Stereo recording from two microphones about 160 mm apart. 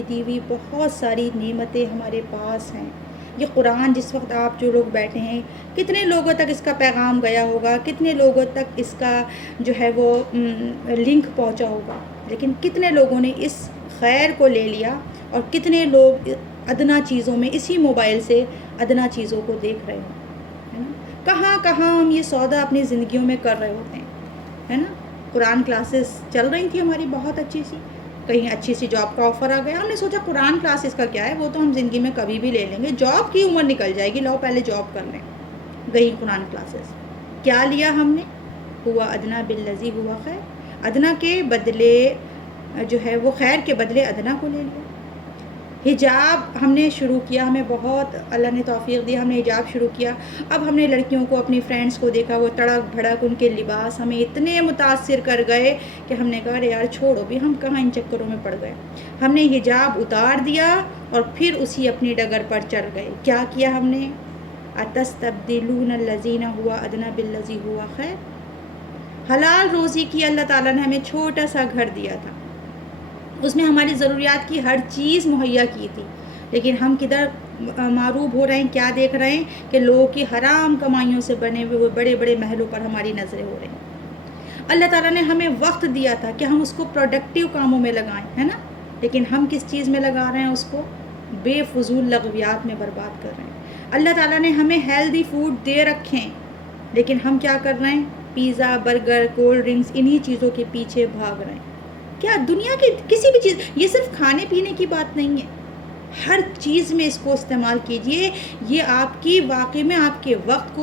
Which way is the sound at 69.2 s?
50° left (ahead or behind).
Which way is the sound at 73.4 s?
50° left (ahead or behind).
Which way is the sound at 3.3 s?
50° left (ahead or behind).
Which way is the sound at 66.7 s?
50° left (ahead or behind).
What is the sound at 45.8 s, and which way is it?
A woman's voice, 50° left (ahead or behind).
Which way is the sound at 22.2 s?
50° left (ahead or behind).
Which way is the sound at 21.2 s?
50° left (ahead or behind).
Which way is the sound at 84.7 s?
50° left (ahead or behind).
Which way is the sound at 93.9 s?
50° left (ahead or behind).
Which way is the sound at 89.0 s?
50° left (ahead or behind).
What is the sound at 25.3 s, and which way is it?
A woman's voice, 55° left (ahead or behind).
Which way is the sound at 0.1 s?
50° left (ahead or behind).